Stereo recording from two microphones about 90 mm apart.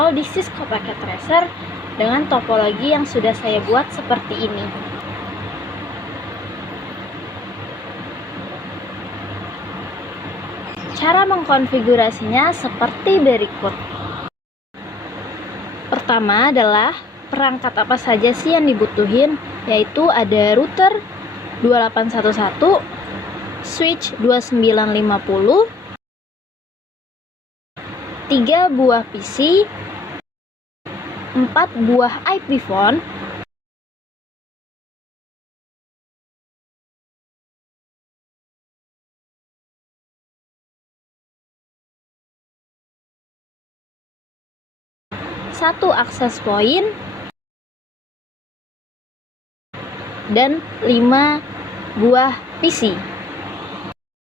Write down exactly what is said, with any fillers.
Di Cisco Packet Tracer dengan topologi yang sudah saya buat seperti ini. Cara mengkonfigurasinya seperti berikut. Pertama adalah perangkat apa saja sih yang dibutuhin, yaitu ada router dua delapan satu satu, switch dua sembilan lima nol, tiga buah P C, empat buah I P phone, satu access point, dan lima buah P C.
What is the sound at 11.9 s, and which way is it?
Speech, 30° left (ahead or behind).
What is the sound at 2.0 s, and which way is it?
A woman's voice, 60° left (ahead or behind).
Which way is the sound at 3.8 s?
50° left (ahead or behind).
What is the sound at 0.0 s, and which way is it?
Speech, 60° left (ahead or behind).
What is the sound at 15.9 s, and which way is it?
A woman's voice, 45° left (ahead or behind).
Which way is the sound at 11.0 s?
50° left (ahead or behind).